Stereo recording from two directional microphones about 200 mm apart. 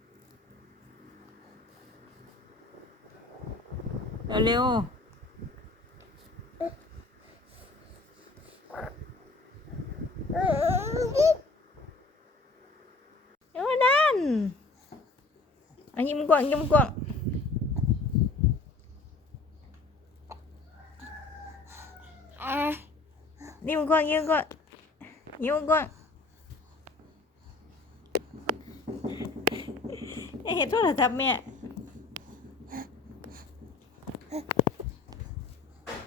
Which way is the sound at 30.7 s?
25° left (ahead or behind).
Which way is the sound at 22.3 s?
10° right (ahead or behind).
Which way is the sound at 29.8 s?
35° right (ahead or behind).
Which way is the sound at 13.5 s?
5° left (ahead or behind).